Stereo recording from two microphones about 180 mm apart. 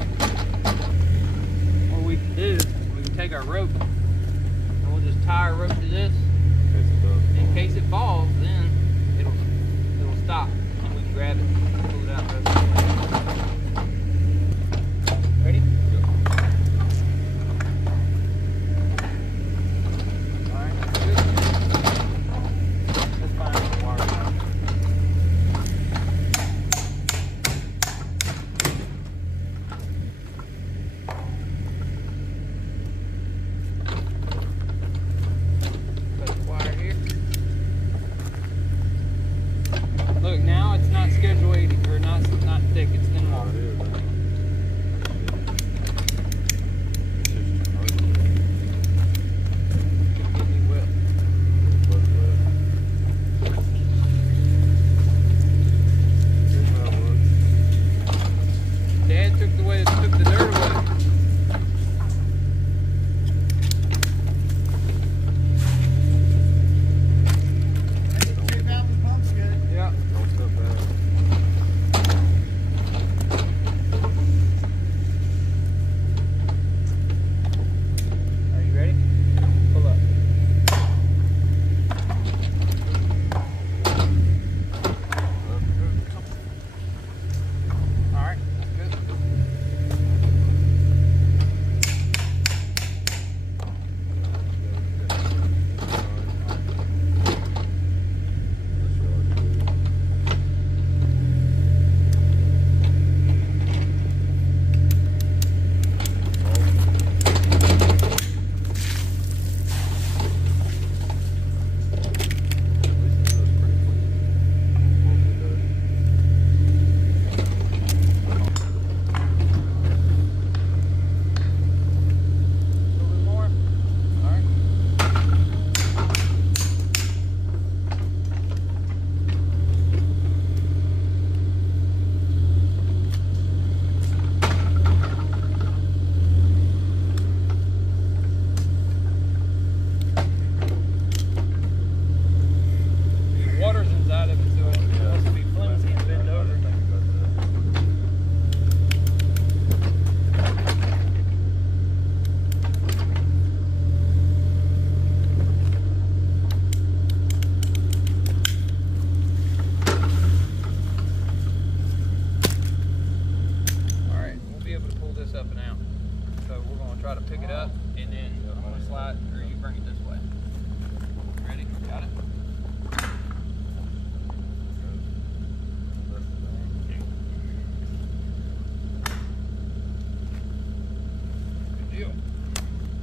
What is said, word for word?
What we can do, we can take our rope and we'll just tie our rope to this. In case it falls, then it'll it'll stop and we can grab it and pull it out the rest of the way. Ready? Yep. Alright, that's good. That's fine with the water. Put the wire here. Look, now it's not schedule eighty, or not, not thick, it's thin wall. Dad took the way, took the dirt away. Up and out. So we're going to try to pick it up and then I'm going to slide, or you bring it this way. Ready? Got it? Good deal.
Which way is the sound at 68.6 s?
50° right (ahead or behind).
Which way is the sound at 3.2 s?
5° right (ahead or behind).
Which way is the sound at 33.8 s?
30° right (ahead or behind).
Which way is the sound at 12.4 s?
25° right (ahead or behind).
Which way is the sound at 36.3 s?
30° right (ahead or behind).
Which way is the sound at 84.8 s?
25° right (ahead or behind).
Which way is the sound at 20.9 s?
25° right (ahead or behind).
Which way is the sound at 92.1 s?
Centre (ahead or behind).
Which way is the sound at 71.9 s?
30° right (ahead or behind).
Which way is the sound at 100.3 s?
35° right (ahead or behind).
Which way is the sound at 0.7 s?
25° right (ahead or behind).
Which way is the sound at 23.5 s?
30° right (ahead or behind).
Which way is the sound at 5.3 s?
Centre (ahead or behind).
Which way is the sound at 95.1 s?
30° right (ahead or behind).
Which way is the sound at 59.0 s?
5° right (ahead or behind).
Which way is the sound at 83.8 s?
30° right (ahead or behind).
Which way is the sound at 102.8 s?
40° right (ahead or behind).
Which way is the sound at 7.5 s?
Centre (ahead or behind).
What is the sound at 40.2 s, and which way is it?
Vehicle, centre (ahead or behind).